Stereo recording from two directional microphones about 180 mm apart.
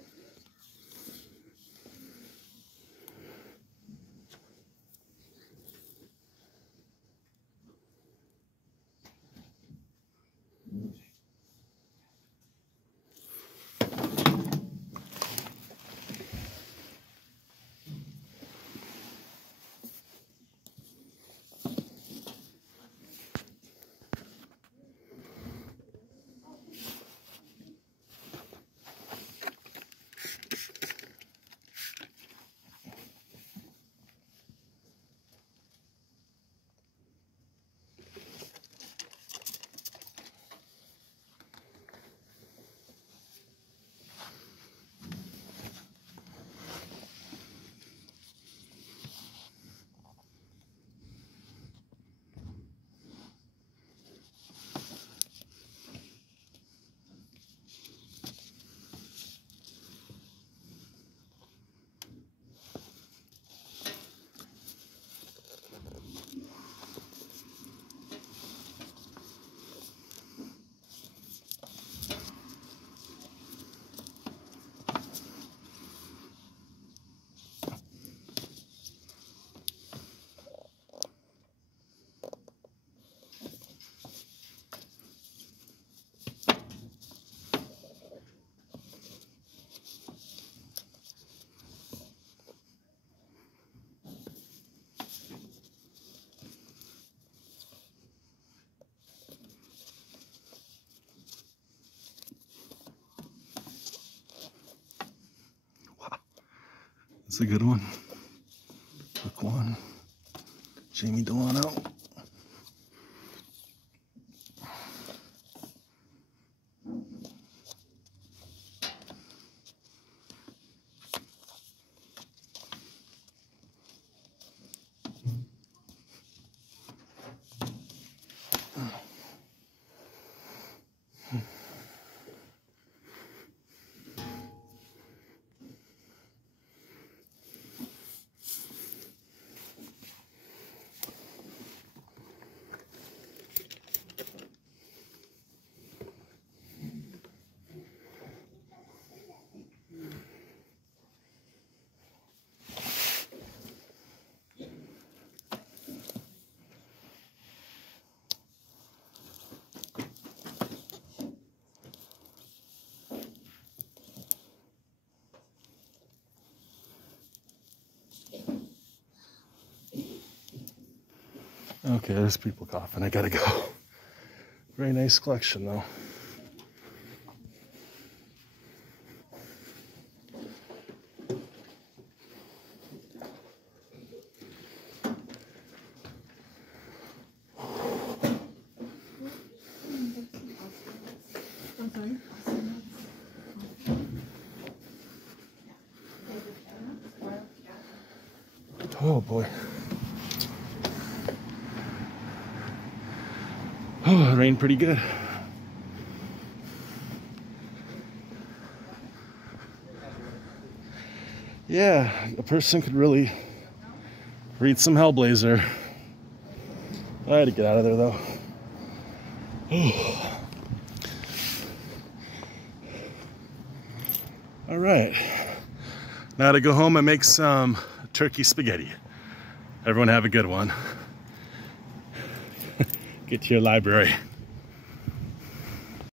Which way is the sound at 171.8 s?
20° right (ahead or behind).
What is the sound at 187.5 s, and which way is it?
Rub, 25° right (ahead or behind).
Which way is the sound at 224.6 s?
55° right (ahead or behind).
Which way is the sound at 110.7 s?
20° right (ahead or behind).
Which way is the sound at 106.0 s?
15° right (ahead or behind).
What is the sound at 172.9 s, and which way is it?
Speech, 10° right (ahead or behind).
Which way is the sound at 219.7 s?
45° right (ahead or behind).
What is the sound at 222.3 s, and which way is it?
Sniff, 45° right (ahead or behind).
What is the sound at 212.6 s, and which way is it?
Speech, 45° right (ahead or behind).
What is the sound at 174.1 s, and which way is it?
Sniff, 10° right (ahead or behind).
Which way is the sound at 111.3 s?
Centre (ahead or behind).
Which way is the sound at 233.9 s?
25° right (ahead or behind).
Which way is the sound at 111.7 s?
20° left (ahead or behind).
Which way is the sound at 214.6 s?
35° right (ahead or behind).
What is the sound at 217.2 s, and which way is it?
Speech, 50° right (ahead or behind).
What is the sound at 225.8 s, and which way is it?
Speech, 25° right (ahead or behind).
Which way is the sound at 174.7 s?
5° right (ahead or behind).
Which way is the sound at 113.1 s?
5° right (ahead or behind).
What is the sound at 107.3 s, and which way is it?
Speech, 15° right (ahead or behind).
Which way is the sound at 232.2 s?
35° right (ahead or behind).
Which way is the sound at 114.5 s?
5° right (ahead or behind).